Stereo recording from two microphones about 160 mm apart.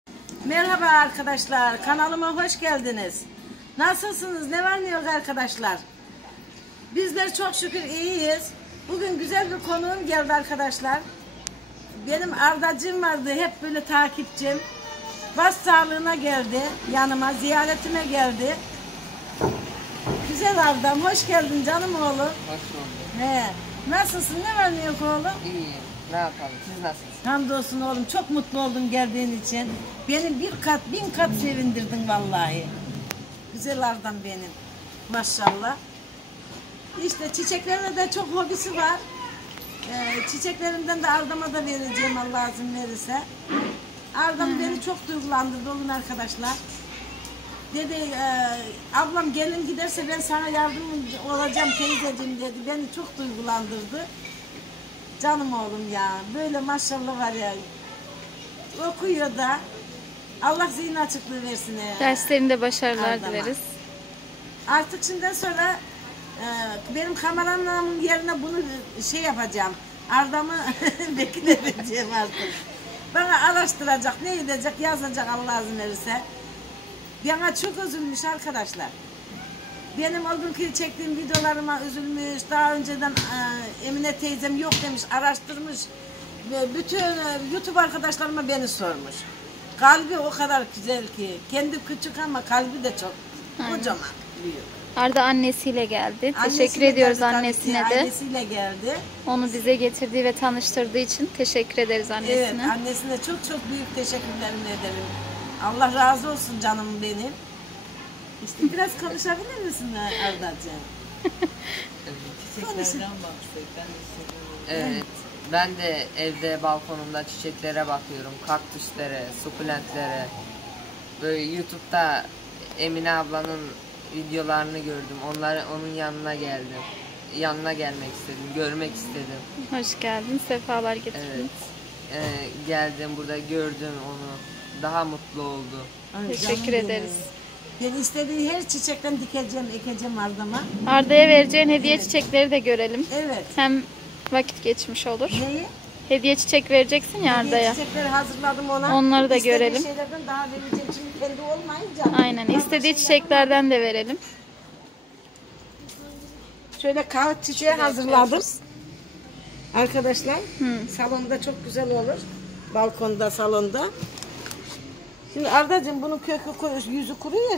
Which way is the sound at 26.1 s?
10° right (ahead or behind).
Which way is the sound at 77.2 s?
20° left (ahead or behind).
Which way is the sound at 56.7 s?
15° left (ahead or behind).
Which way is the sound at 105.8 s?
15° left (ahead or behind).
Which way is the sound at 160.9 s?
65° left (ahead or behind).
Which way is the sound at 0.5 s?
10° left (ahead or behind).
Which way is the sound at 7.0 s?
15° left (ahead or behind).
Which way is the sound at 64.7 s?
20° left (ahead or behind).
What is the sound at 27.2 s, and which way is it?
A woman's voice, 15° left (ahead or behind).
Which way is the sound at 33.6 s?
15° left (ahead or behind).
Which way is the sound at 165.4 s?
15° left (ahead or behind).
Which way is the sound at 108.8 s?
15° left (ahead or behind).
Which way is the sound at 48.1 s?
15° left (ahead or behind).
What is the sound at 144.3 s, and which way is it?
Speech, 5° right (ahead or behind).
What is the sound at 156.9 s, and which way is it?
Speech, 5° left (ahead or behind).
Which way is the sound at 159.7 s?
45° left (ahead or behind).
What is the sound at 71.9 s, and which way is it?
A woman's voice, 15° left (ahead or behind).